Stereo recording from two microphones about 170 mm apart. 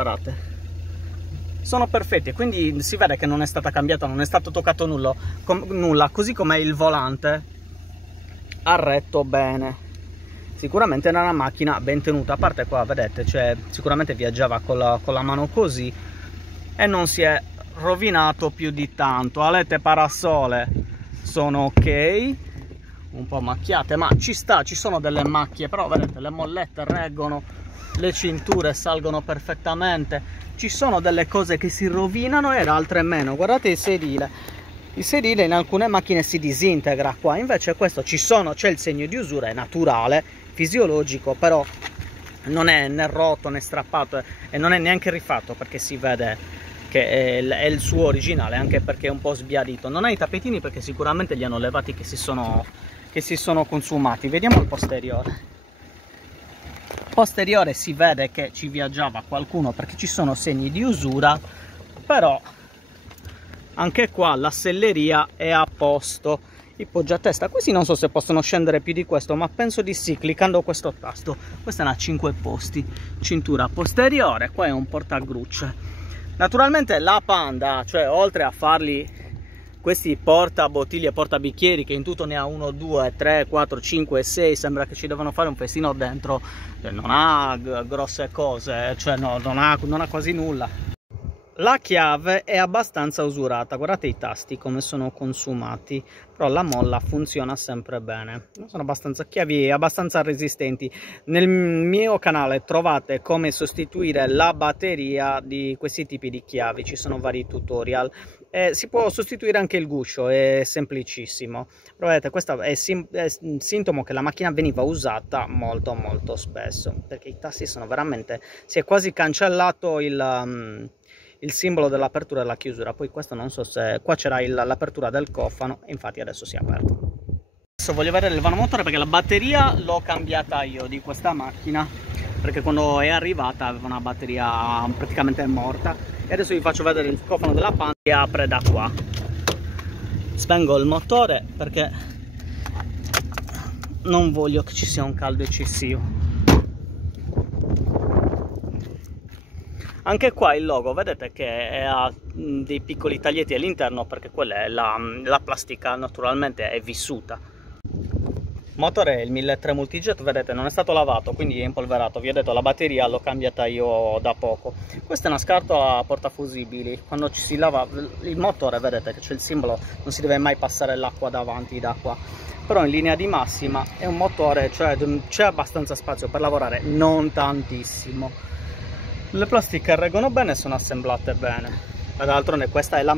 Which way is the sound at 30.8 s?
25° right (ahead or behind).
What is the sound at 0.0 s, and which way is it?
Speech, 10° right (ahead or behind).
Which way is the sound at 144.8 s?
25° right (ahead or behind).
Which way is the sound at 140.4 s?
40° right (ahead or behind).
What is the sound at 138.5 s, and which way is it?
Speech, 15° right (ahead or behind).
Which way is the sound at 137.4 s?
Centre (ahead or behind).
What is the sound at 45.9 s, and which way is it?
Speech, 5° right (ahead or behind).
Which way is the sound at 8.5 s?
10° right (ahead or behind).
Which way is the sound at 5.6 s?
15° right (ahead or behind).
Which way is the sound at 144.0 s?
45° right (ahead or behind).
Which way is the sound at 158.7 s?
Centre (ahead or behind).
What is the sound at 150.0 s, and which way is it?
Speech, 5° right (ahead or behind).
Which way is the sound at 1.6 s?
15° right (ahead or behind).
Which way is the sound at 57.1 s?
5° left (ahead or behind).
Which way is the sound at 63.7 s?
5° left (ahead or behind).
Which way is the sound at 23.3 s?
30° right (ahead or behind).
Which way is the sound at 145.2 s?
10° right (ahead or behind).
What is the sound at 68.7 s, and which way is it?
Speech, 5° left (ahead or behind).